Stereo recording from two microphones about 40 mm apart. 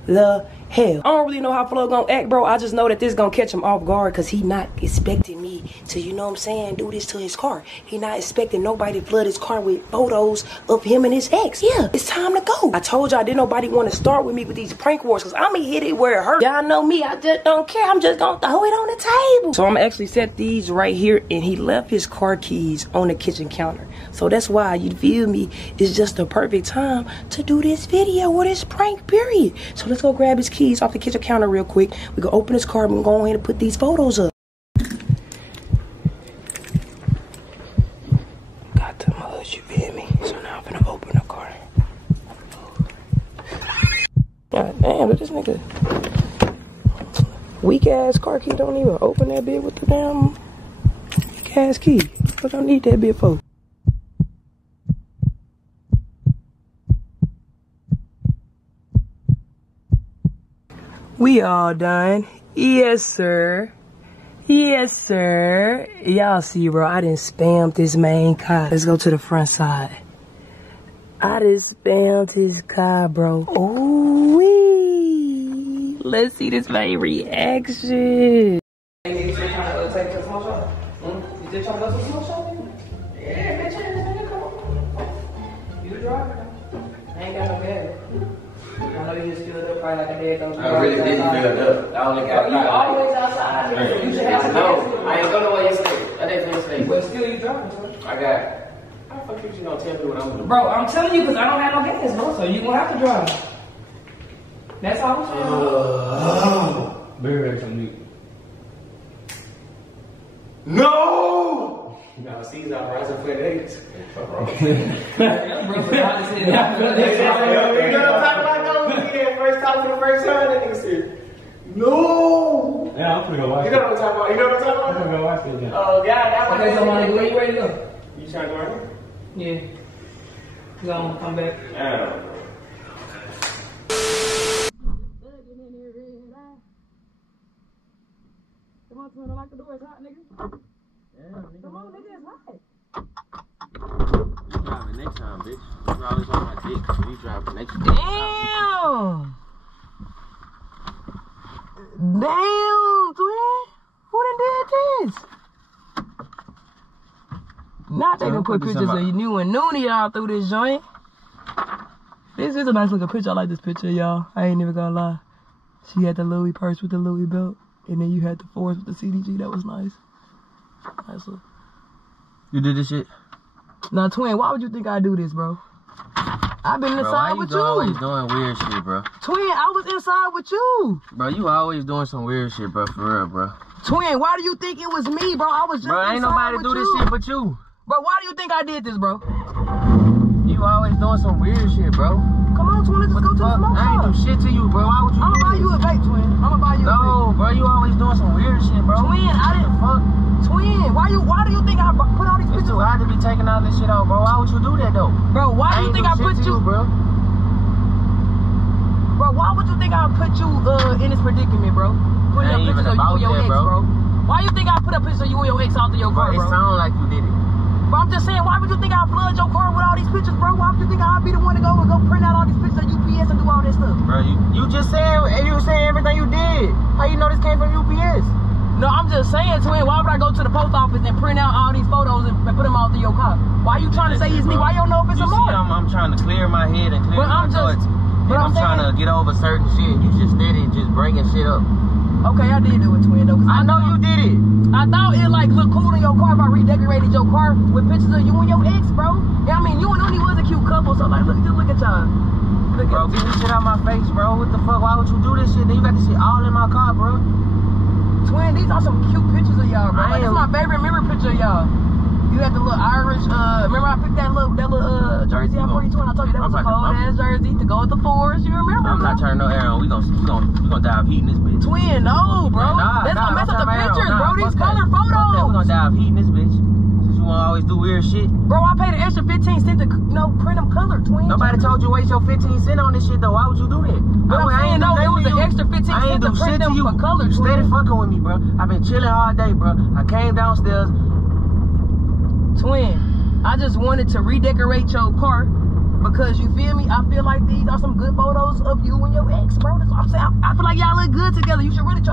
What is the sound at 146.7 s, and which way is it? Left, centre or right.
Clip-clop, left.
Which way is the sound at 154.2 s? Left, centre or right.
Left.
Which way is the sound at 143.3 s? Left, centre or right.
Left.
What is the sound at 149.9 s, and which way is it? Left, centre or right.
Boat, left.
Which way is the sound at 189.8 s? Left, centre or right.
Left.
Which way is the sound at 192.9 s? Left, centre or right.
Left.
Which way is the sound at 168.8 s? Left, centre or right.
Left.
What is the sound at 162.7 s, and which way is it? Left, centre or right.
Speech, left.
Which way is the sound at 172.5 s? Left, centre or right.
Left.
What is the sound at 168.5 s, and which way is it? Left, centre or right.
Speech, left.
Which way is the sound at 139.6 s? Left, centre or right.
Centre.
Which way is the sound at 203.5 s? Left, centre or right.
Centre.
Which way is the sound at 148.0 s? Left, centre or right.
Left.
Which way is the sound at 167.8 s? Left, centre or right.
Left.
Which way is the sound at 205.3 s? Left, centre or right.
Left.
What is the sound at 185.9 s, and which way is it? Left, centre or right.
Speech, left.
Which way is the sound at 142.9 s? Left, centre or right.
Left.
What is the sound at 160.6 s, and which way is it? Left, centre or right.
Vehicle, left.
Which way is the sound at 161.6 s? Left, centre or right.
Left.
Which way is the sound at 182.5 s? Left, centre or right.
Left.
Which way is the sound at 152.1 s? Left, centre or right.
Left.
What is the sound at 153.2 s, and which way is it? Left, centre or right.
Wail, left.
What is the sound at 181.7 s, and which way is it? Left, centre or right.
Speech, left.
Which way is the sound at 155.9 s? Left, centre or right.
Left.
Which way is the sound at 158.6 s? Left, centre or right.
Left.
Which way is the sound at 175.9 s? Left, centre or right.
Left.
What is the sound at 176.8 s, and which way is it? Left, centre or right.
Speech, left.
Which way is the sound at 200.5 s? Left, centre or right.
Left.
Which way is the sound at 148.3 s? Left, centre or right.
Left.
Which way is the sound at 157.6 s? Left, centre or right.
Left.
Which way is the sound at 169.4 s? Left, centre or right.
Left.